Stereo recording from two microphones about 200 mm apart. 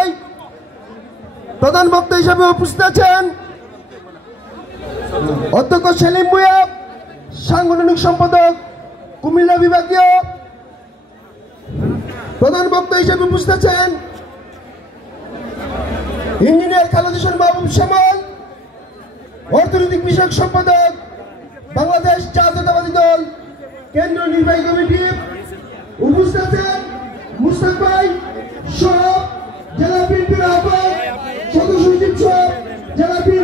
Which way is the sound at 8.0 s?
10° left (ahead or behind).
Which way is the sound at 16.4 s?
25° left (ahead or behind).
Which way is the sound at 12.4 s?
25° left (ahead or behind).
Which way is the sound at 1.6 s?
10° left (ahead or behind).